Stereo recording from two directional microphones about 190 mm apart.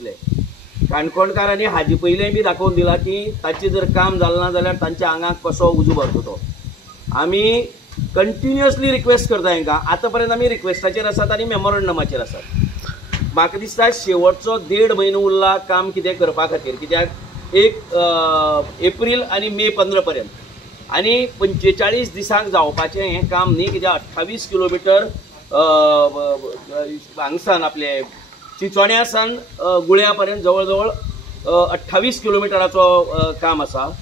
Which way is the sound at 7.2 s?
20° left (ahead or behind).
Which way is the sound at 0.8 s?
20° left (ahead or behind).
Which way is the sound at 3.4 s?
20° left (ahead or behind).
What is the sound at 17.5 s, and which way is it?
Speech, 20° left (ahead or behind).